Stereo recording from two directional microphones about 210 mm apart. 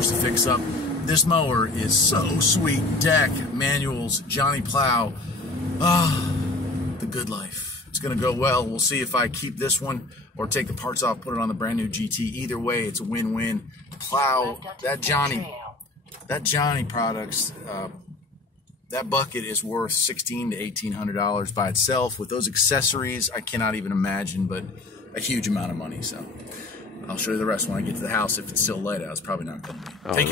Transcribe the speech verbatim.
to fix up. This mower is so sweet. Deck, manuals, Johnny Plow. Ah, the good life. It's going to go well. We'll see if I keep this one or take the parts off, put it on the brand new G T. Either way, it's a win-win. Plow, that Johnny, that Johnny products, uh, that bucket is worth sixteen to eighteen hundred dollars by itself. With those accessories, I cannot even imagine, but a huge amount of money. So I'll show you the rest when I get to the house if it's still light out. It's probably not going to be. Take care.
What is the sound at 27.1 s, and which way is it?
Speech, 5° left (ahead or behind).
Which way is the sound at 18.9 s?
10° left (ahead or behind).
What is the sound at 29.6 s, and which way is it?
Speech, centre (ahead or behind).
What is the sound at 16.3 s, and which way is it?
Speech, 15° left (ahead or behind).